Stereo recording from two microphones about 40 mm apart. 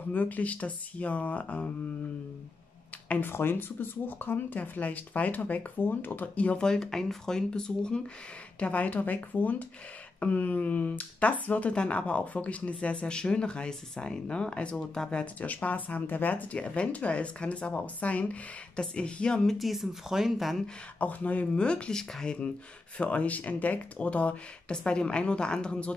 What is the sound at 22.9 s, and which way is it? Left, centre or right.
Speech, left.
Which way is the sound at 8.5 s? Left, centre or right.
Left.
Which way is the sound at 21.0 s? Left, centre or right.
Left.